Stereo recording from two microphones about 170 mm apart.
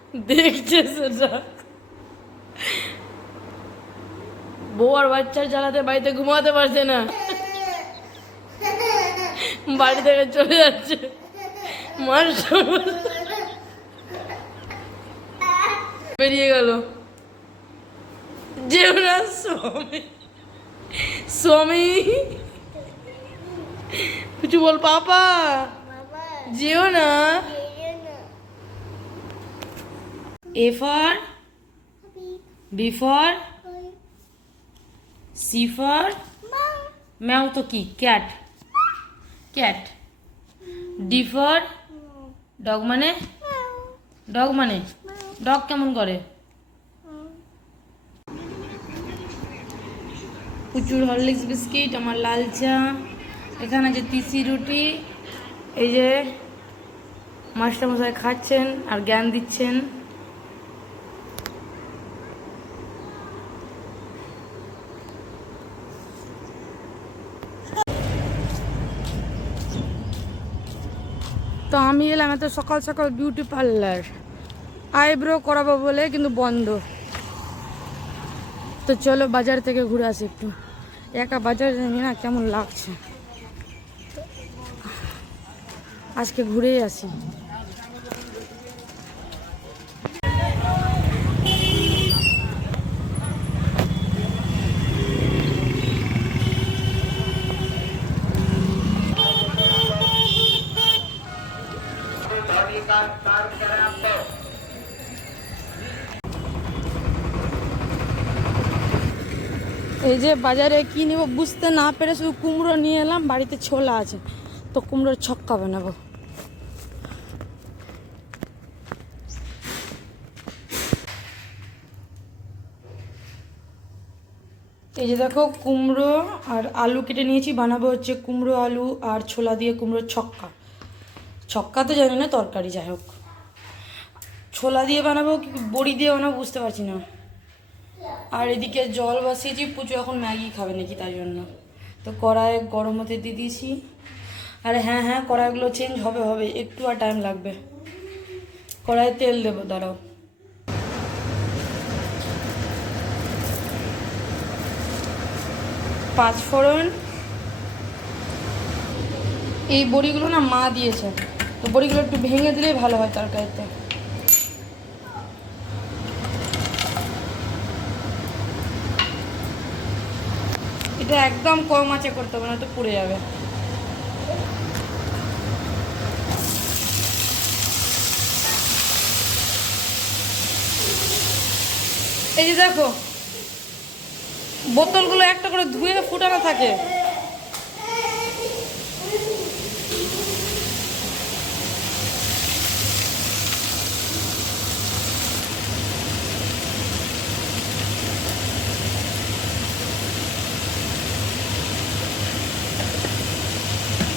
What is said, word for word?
দেখছে সেটা। বউ আর বাচ্চার জ্বালাতে বাড়িতে ঘুমাতে পারছে না, বাড়ি থেকে চলে যাচ্ছে। মার বেরিয়ে গেল। যে ওনার স্বামী স্বামী কিছু বল পাপা, যেও না। A for B for C for meow to ki cat cat D for dog মানে dog মানে dog কেমন করে? প্রচুর হরলিক্স বিস্কিট, আমার লাল চা, এখানে যে তিসি রুটি, এই যে মাস্টারমশাই খাচ্ছেন আর জ্ঞান দিচ্ছেন। তো আমি এলাম এত সকাল সকাল বিউটি পার্লার আইব্রো করাবো বলে, কিন্তু বন্ধ। তো চলো বাজার থেকে ঘুরে আসি একটু, একা বাজার জানি না কেমন লাগছে, আজকে ঘুরেই আসি। এই যে বাজারে কি নিব বুঝতে না পেরে শুধু কুমড়ো নিয়ে এলাম, বাড়িতে ছোলা আছে তো কুমড়োর ছক্কা বানাবো। এই যে দেখো কুমড়ো আর আলু কেটে নিয়েছি, বানাবো হচ্ছে কুমড়ো আলু আর ছোলা দিয়ে কুমড়োর ছক্কা। ছক্কা তো জানি না, তরকারি যাই হোক। ছোলা দিয়ে বানাবো কি বড়ি দিয়ে বানাবো বুঝতে পারছি না। আর এদিকে জল বসিয়েছি, পুচু এখন ম্যাগি খাবে নাকি তাই জন্য, তো কড়াই গরম হতে দিয়ে দিয়েছি। আর হ্যাঁ হ্যাঁ কড়াইগুলো চেঞ্জ হবে হবে একটু আর টাইম লাগবে। কড়াইয়ে তেল দেবো, দাঁড়াও। পাঁচ ফোড়ন, এই বড়িগুলো না মা দিয়েছে, তো বড়িগুলো একটু ভেঙে দিলেই ভালো হয় তরকারিতে। এটা একদম কম আঁচে করতে হবে না তো পুড়ে যাবে। এই যে দেখো বোতলগুলো একটা করে ধুয়ে ফুটানো থাকে।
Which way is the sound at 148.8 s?
5° left (ahead or behind).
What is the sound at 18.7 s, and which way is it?
A woman's voice, centre (ahead or behind).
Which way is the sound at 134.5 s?
Centre (ahead or behind).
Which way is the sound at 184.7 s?
10° left (ahead or behind).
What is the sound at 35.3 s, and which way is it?
A woman's voice, 10° left (ahead or behind).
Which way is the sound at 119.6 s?
90° left.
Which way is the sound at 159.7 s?
Centre (ahead or behind).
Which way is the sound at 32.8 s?
10° left (ahead or behind).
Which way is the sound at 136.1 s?
5° left (ahead or behind).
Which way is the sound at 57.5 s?
10° left (ahead or behind).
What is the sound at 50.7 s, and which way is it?
A woman's voice, 10° left (ahead or behind).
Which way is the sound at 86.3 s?
15° left (ahead or behind).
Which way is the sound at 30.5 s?
5° left (ahead or behind).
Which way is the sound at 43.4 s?
30° left (ahead or behind).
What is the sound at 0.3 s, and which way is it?
A woman's voice, centre (ahead or behind).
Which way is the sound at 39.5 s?
15° left (ahead or behind).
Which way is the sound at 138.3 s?
5° left (ahead or behind).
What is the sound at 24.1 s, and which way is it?
A woman's voice, centre (ahead or behind).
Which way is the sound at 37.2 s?
10° left (ahead or behind).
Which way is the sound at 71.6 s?
15° left (ahead or behind).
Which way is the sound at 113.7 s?
25° left (ahead or behind).